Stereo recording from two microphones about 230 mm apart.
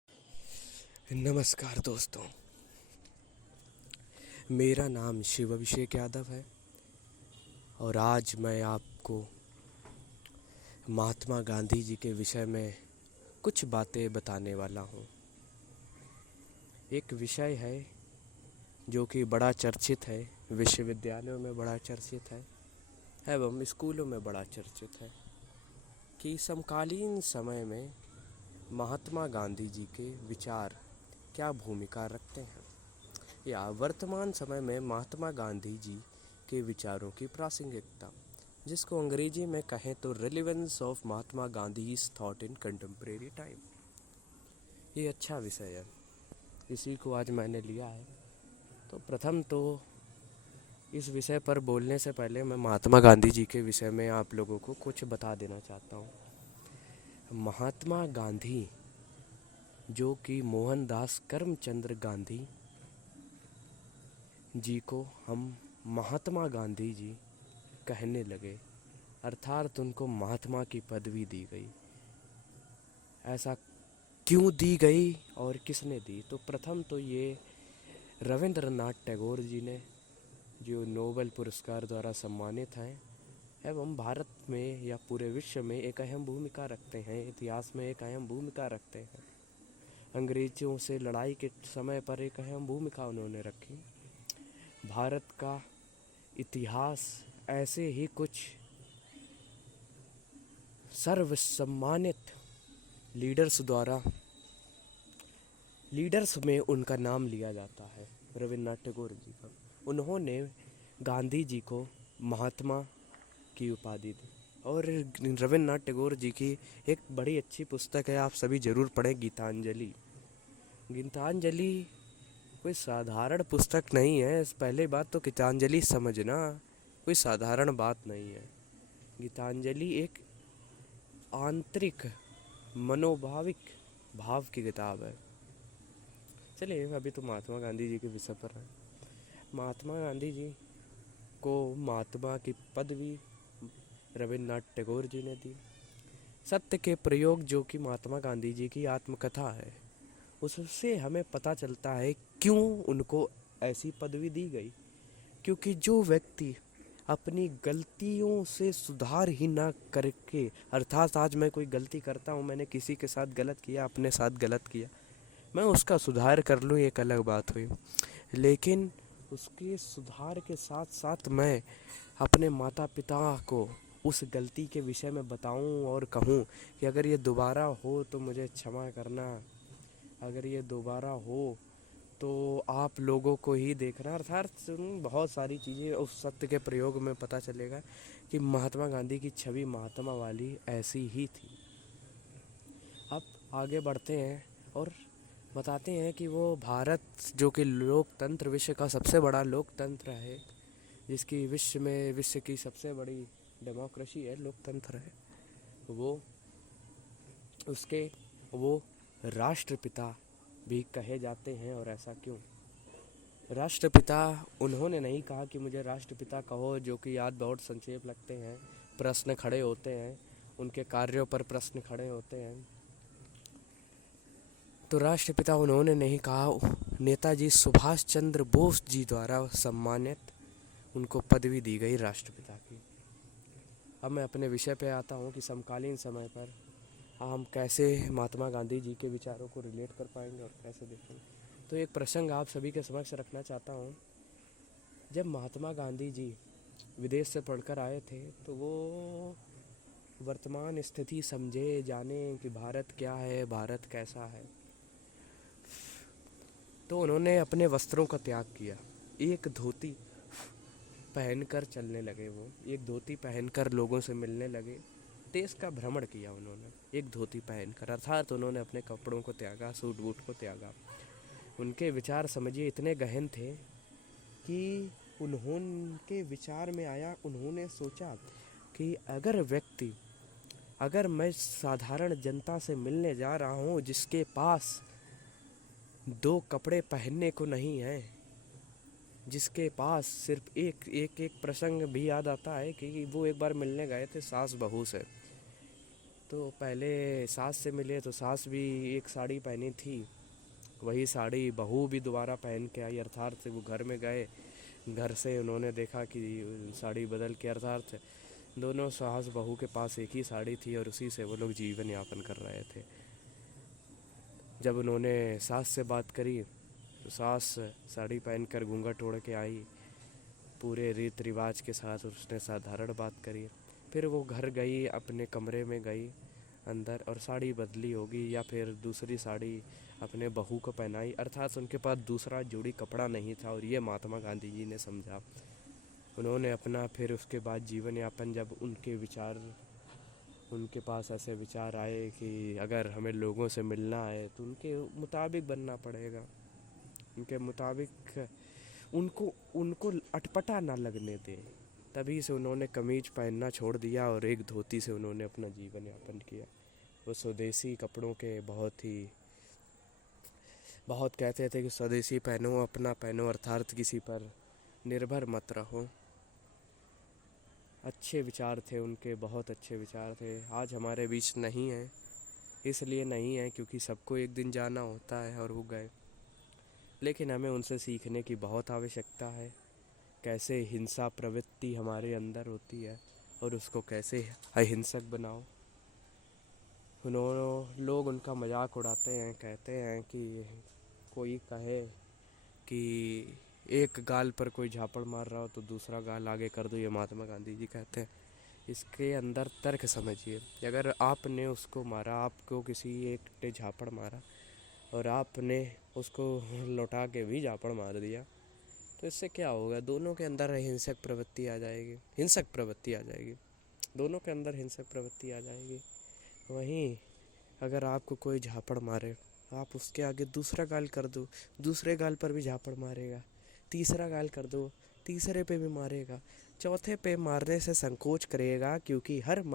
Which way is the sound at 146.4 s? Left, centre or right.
Left.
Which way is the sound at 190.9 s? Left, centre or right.
Left.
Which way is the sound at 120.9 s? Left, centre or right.
Left.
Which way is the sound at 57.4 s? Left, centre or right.
Left.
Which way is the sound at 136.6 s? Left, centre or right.
Left.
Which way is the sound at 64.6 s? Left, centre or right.
Left.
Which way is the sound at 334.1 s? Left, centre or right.
Left.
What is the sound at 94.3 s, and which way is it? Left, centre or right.
Music, left.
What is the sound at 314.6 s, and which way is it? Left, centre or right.
Speech, left.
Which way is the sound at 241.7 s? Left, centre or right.
Left.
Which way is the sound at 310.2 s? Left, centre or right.
Left.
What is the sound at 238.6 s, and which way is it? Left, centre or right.
Speech, left.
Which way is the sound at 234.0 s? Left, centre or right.
Left.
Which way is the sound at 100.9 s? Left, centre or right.
Left.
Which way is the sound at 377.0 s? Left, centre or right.
Left.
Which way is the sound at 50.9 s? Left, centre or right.
Left.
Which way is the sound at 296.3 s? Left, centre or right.
Left.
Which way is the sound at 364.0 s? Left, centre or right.
Left.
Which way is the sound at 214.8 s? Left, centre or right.
Left.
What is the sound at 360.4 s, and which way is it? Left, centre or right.
Speech, left.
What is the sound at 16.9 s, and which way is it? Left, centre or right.
Speech, left.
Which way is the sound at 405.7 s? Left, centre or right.
Left.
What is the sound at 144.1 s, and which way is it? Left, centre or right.
Speech, left.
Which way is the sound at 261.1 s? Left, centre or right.
Left.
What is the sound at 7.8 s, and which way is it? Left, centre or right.
Speech, left.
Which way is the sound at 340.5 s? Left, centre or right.
Left.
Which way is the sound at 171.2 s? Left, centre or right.
Left.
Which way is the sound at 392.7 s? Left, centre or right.
Left.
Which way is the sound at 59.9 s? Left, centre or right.
Left.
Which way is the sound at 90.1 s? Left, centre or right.
Left.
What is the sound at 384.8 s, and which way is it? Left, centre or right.
Speech, left.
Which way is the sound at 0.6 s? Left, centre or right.
Left.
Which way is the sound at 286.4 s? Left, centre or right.
Left.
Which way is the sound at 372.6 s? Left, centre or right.
Left.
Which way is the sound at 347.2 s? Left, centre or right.
Left.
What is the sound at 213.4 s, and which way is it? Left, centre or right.
Speech, left.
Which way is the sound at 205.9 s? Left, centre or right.
Left.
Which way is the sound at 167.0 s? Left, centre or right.
Left.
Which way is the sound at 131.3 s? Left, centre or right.
Left.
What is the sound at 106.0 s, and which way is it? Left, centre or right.
Speech, left.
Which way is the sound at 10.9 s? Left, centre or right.
Left.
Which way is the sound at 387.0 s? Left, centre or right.
Left.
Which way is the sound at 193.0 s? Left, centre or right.
Left.